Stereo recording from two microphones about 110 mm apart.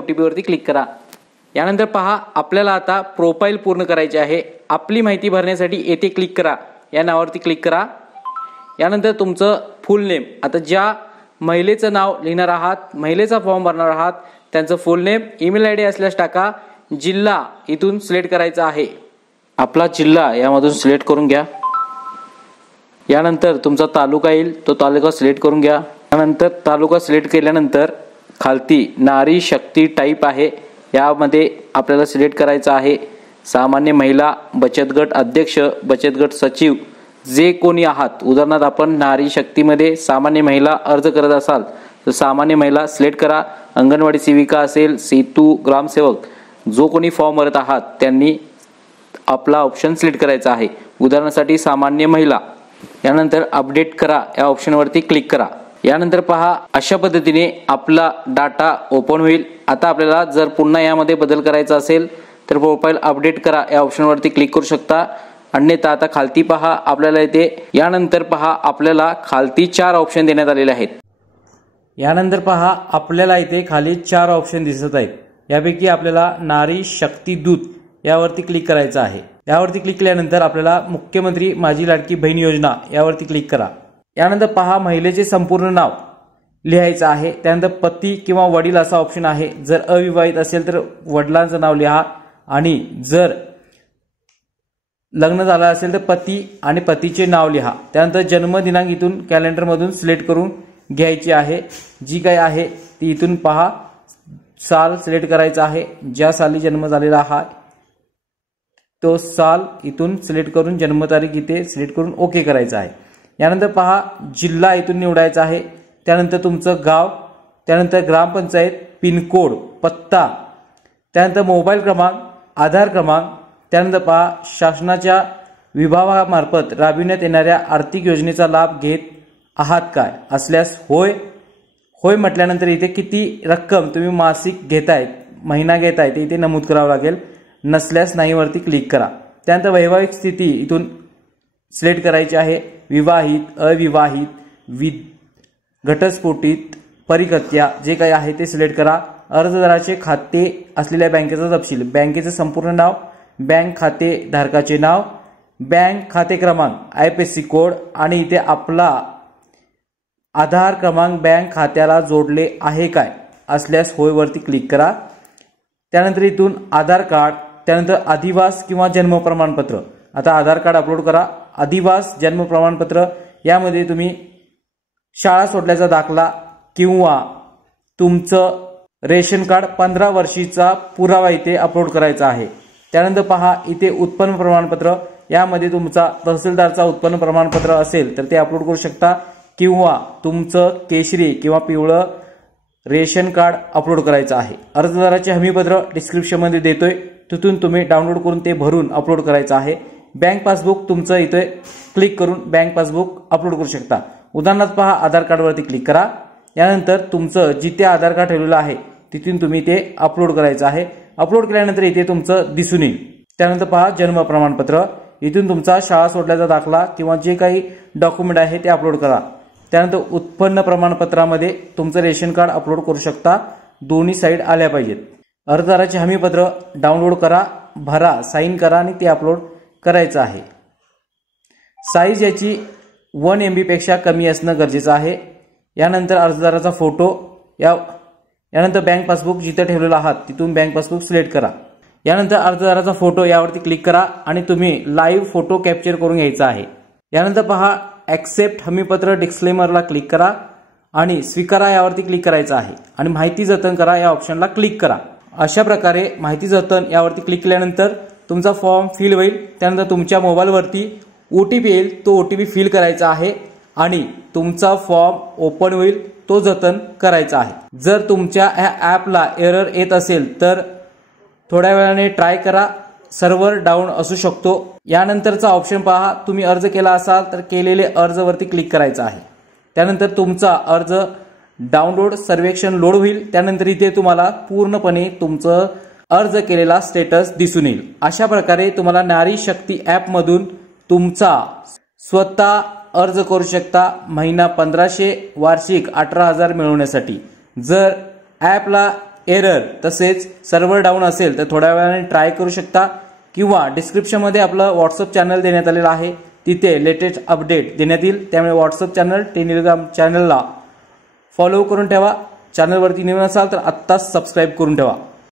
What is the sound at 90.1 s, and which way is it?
A man's voice, 20° right (ahead or behind).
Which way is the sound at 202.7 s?
20° right (ahead or behind).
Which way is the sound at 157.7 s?
25° right (ahead or behind).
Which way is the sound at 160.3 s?
25° right (ahead or behind).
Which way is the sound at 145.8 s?
20° right (ahead or behind).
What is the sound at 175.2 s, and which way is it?
Speech, 20° right (ahead or behind).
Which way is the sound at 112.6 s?
20° right (ahead or behind).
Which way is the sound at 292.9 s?
25° right (ahead or behind).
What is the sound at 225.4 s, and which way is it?
A man's voice, 20° right (ahead or behind).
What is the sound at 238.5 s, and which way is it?
A man's voice, 20° right (ahead or behind).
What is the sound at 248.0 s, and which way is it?
Speech, 25° right (ahead or behind).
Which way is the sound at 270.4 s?
25° right (ahead or behind).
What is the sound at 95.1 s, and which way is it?
A man's voice, 20° right (ahead or behind).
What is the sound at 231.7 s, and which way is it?
A man's voice, 20° right (ahead or behind).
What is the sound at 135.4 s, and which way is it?
A man's voice, 25° right (ahead or behind).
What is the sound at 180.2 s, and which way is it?
A man's voice, 20° right (ahead or behind).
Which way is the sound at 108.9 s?
20° right (ahead or behind).